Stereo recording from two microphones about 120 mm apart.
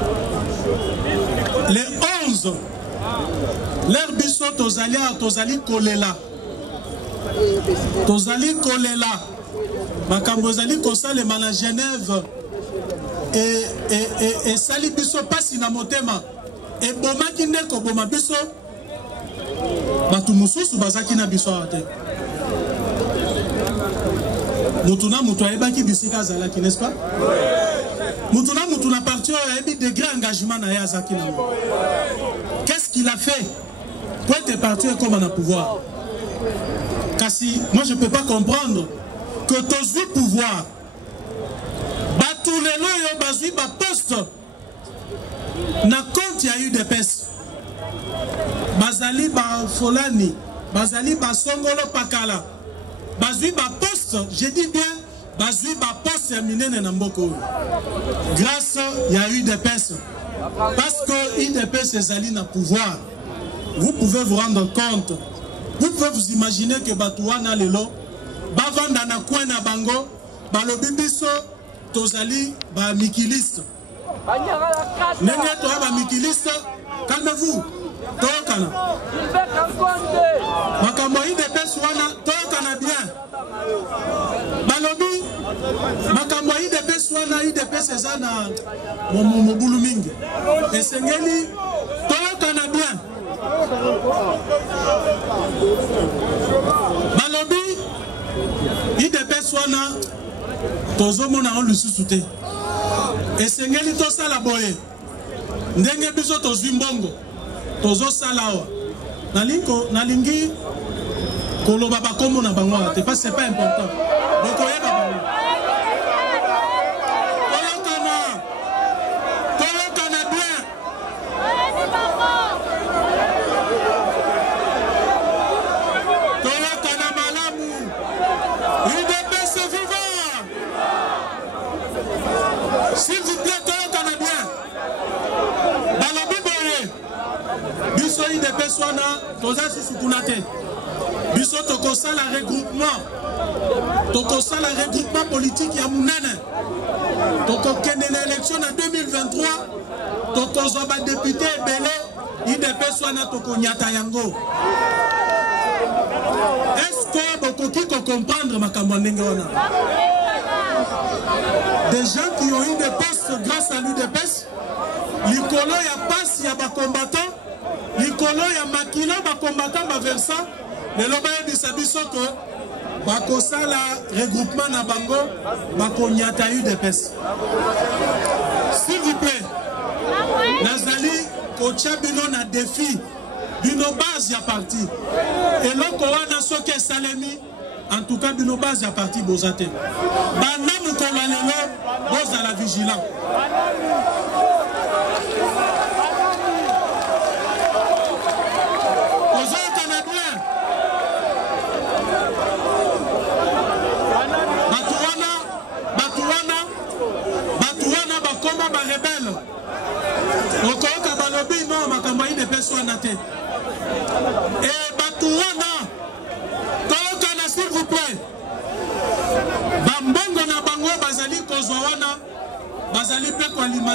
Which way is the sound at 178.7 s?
30° right (ahead or behind).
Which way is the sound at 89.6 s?
35° right (ahead or behind).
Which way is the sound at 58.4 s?
35° right (ahead or behind).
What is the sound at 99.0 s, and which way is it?
A woman's voice, 30° right (ahead or behind).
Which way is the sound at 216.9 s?
30° right (ahead or behind).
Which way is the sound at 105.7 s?
35° right (ahead or behind).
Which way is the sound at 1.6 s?
35° right (ahead or behind).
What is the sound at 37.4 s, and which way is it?
A man's voice, 35° right (ahead or behind).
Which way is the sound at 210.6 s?
30° right (ahead or behind).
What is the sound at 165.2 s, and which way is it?
A man's voice, 35° right (ahead or behind).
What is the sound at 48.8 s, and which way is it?
A man's voice, 35° right (ahead or behind).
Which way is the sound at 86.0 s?
35° right (ahead or behind).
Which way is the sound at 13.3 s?
35° right (ahead or behind).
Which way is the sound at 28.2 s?
35° right (ahead or behind).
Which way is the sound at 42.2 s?
35° right (ahead or behind).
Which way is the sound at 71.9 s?
35° right (ahead or behind).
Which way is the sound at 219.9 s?
35° right (ahead or behind).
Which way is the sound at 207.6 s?
35° right (ahead or behind).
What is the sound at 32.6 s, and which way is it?
A man's voice, 35° right (ahead or behind).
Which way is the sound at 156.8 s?
35° right (ahead or behind).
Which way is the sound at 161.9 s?
35° right (ahead or behind).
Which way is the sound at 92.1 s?
35° right (ahead or behind).